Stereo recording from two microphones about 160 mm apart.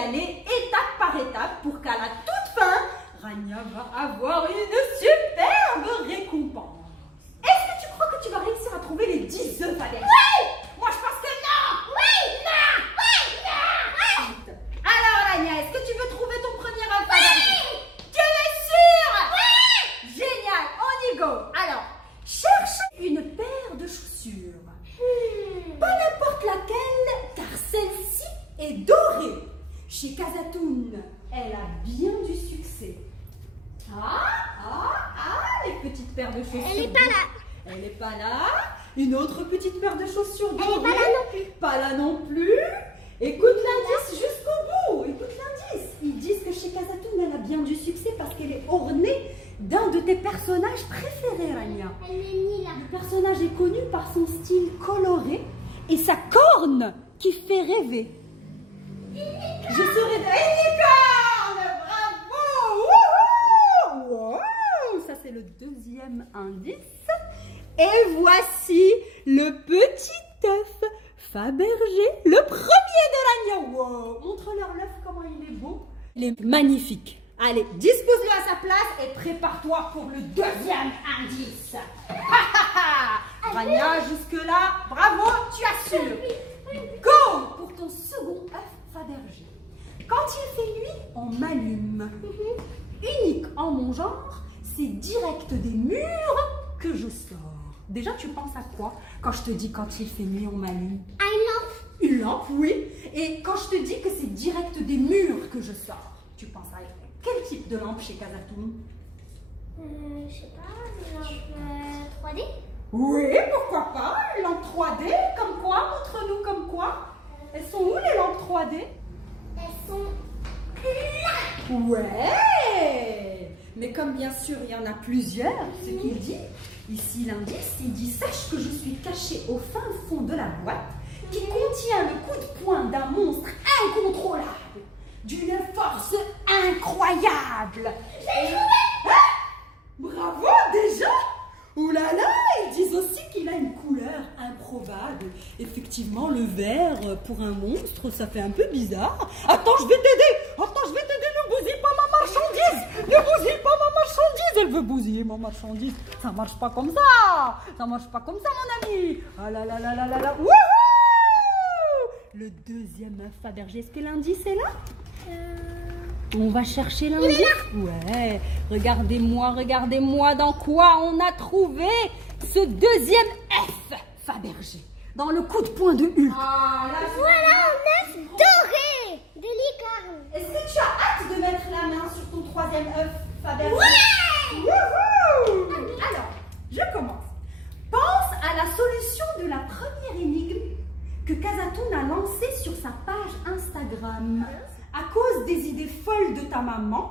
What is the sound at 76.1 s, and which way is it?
A woman's voice, 35° right (ahead or behind).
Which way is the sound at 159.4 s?
15° right (ahead or behind).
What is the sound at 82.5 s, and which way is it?
Snicker, 20° left (ahead or behind).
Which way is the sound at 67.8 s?
50° left (ahead or behind).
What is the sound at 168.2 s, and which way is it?
Speech, 50° right (ahead or behind).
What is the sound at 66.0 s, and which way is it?
A woman's voice, 15° left (ahead or behind).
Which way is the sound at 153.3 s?
20° right (ahead or behind).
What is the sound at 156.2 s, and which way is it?
Speech, 10° right (ahead or behind).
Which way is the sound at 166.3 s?
45° right (ahead or behind).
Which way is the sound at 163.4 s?
45° right (ahead or behind).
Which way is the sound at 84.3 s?
Centre (ahead or behind).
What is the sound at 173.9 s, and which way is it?
Chuckle, 25° right (ahead or behind).